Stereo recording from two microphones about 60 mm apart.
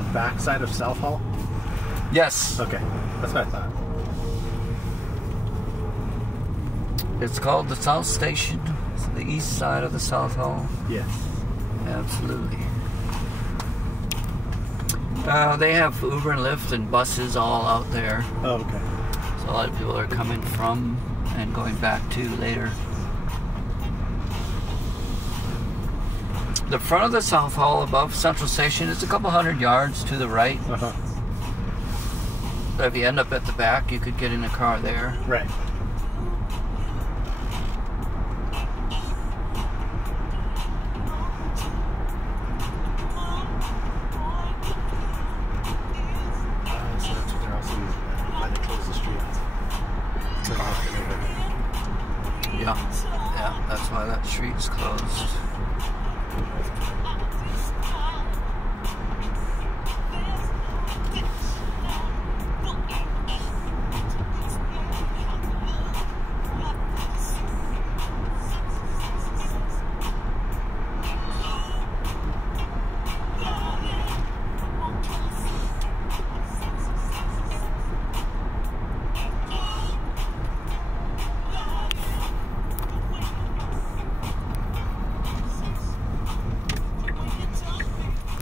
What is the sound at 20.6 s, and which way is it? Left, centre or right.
Speech, right.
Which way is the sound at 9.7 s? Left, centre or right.
Right.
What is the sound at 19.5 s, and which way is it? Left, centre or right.
Speech, right.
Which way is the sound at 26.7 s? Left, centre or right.
Right.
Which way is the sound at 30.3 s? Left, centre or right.
Right.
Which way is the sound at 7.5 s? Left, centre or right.
Right.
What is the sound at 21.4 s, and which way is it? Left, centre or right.
Speech, right.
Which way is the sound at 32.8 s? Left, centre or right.
Right.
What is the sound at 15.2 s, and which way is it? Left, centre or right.
Speech, right.